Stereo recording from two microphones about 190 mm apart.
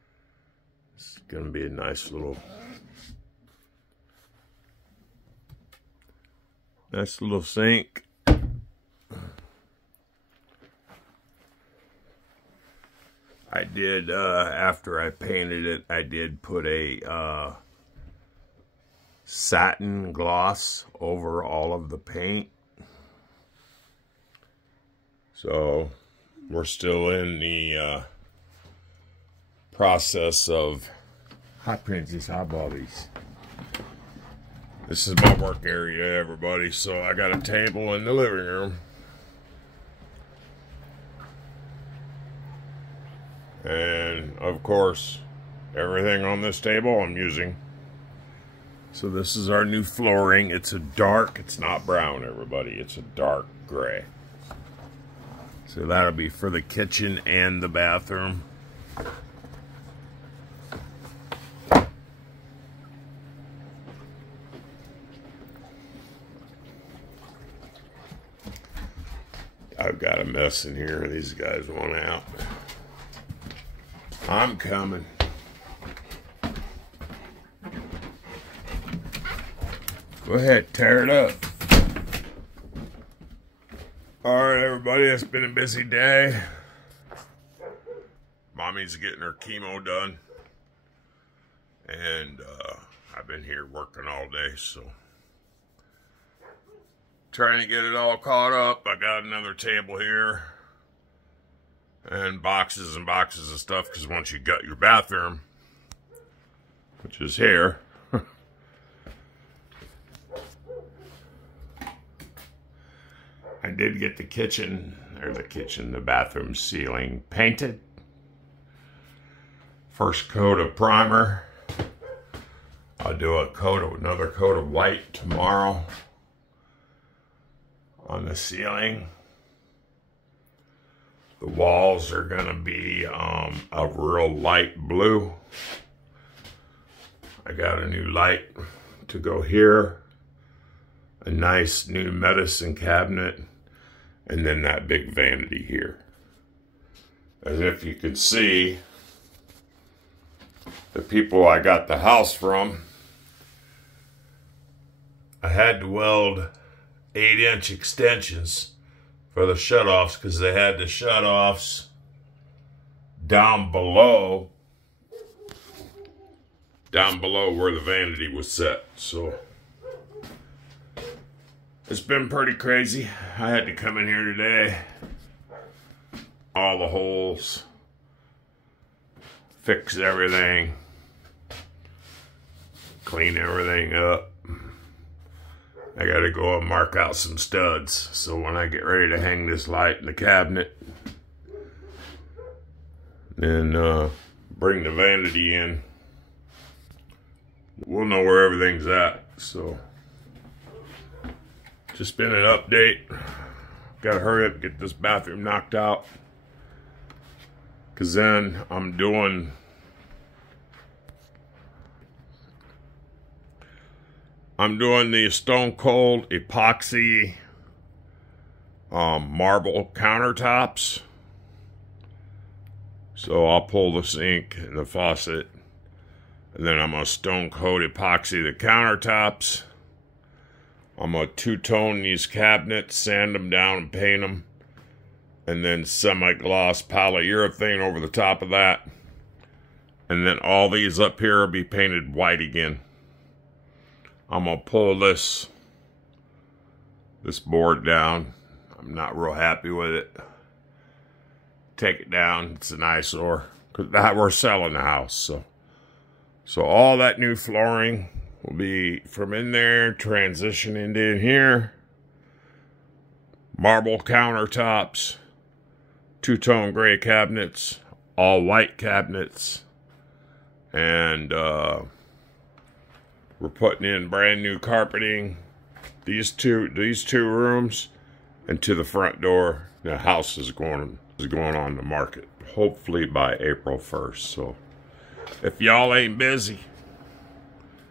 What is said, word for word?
It's going to be a nice little, nice little sink. I did, uh, after I painted it, I did put a uh, satin gloss over all of the paint. So we're still in the uh, process of Hot Princess Hot Bobbies. This is my work area, everybody. So I got a table in the living room. And of course, everything on this table I'm using. So this is our new flooring. It's a dark, it's not brown, everybody. It's a dark gray. So that'll be for the kitchen and the bathroom. I've got a mess in here. These guys want out. I'm coming. Go ahead, tear it up. Alright, everybody, it's been a busy day. Mommy's getting her chemo done. And uh, I've been here working all day, so. Trying to get it all caught up. I got another table here. And boxes and boxes of stuff, because once you got your bathroom, which is here, I did get the kitchen, or the kitchen, the bathroom ceiling painted. First coat of primer. I'll do a coat of, another coat of white tomorrow on the ceiling. The walls are gonna be um, a real light blue. I got a new light to go here, a nice new medicine cabinet, and then that big vanity here. As if you could see, the people I got the house from, I had to weld eight inch extensions for the shutoffs, because they had the shutoffs down below, down below where the vanity was set. So it's been pretty crazy. I had to come in here today, all the holes, fix everything, clean everything up. I gotta go and mark out some studs, so when I get ready to hang this light in the cabinet, then uh, bring the vanity in, we'll know where everything's at. So just been an update. Gotta hurry up and get this bathroom knocked out, because then I'm doing I'm doing the Stone Cold epoxy um, marble countertops. So I'll pull the sink and the faucet, and then I'm gonna Stone Cold epoxy the countertops. I'm gonna two-tone these cabinets, sand them down and paint them, and then semi-gloss polyurethane over the top of that. And then all these up here will be painted white again. I'm gonna pull this this board down. I'm not real happy with it. Take it down. It's an eyesore, because we're selling the house. So, so all that new flooring will be from in there, transition into in here. Marble countertops, two-tone gray cabinets, all white cabinets, and uh, we're putting in brand new carpeting. These two, these two rooms, and to the front door. The house is going is going on the market, hopefully by April first. So, if y'all ain't busy,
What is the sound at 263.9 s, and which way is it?
Speech, 5° left (ahead or behind).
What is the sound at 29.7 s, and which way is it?
Speech, 45° left (ahead or behind).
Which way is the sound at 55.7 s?
20° left (ahead or behind).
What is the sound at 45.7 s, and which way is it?
Speech, 10° left (ahead or behind).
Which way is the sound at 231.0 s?
5° left (ahead or behind).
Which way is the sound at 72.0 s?
20° left (ahead or behind).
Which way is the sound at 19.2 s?
15° left (ahead or behind).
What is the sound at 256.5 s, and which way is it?
Speech, 15° left (ahead or behind).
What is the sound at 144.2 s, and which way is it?
Speech, 15° left (ahead or behind).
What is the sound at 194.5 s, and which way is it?
Speech, 15° left (ahead or behind).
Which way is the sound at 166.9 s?
5° left (ahead or behind).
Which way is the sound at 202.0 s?
25° left (ahead or behind).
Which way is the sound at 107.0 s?
10° left (ahead or behind).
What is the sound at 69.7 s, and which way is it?
Speech, 20° left (ahead or behind).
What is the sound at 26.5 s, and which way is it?
Speech, 40° left (ahead or behind).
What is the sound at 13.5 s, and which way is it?
Speech, 15° left (ahead or behind).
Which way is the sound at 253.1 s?
30° left (ahead or behind).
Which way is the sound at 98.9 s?
Centre (ahead or behind).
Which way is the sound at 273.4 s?
5° left (ahead or behind).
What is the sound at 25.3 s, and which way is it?
Speech, 20° left (ahead or behind).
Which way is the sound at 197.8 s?
5° left (ahead or behind).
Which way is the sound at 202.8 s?
10° left (ahead or behind).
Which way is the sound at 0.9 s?
15° left (ahead or behind).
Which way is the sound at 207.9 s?
20° left (ahead or behind).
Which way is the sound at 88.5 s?
5° left (ahead or behind).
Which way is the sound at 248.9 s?
10° left (ahead or behind).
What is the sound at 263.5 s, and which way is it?
Speech, centre (ahead or behind).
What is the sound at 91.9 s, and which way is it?
Speech, 5° left (ahead or behind).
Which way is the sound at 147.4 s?
Centre (ahead or behind).